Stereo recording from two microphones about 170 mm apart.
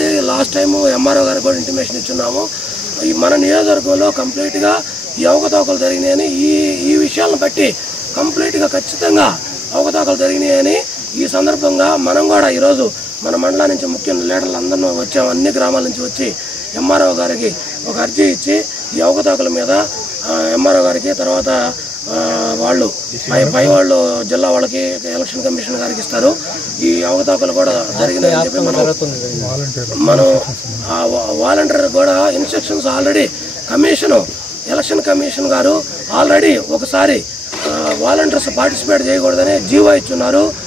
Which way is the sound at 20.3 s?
5° right (ahead or behind).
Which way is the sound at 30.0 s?
10° right (ahead or behind).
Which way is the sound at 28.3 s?
25° left (ahead or behind).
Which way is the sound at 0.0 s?
Centre (ahead or behind).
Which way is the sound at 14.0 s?
Centre (ahead or behind).